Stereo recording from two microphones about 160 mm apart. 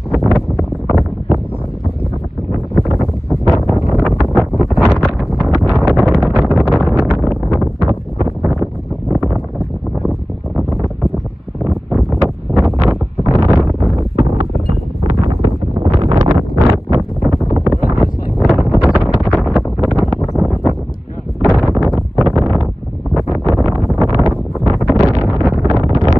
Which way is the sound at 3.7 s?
Centre (ahead or behind).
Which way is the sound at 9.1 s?
Centre (ahead or behind).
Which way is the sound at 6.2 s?
Centre (ahead or behind).